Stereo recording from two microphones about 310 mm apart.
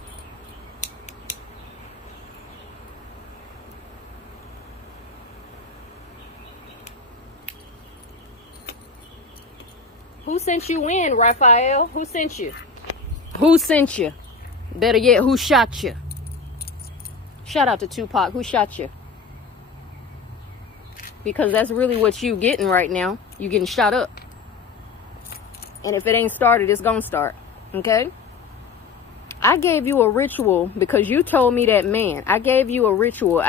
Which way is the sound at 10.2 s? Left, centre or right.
Left.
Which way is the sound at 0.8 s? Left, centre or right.
Left.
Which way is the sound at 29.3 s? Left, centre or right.
Centre.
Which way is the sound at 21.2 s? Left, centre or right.
Centre.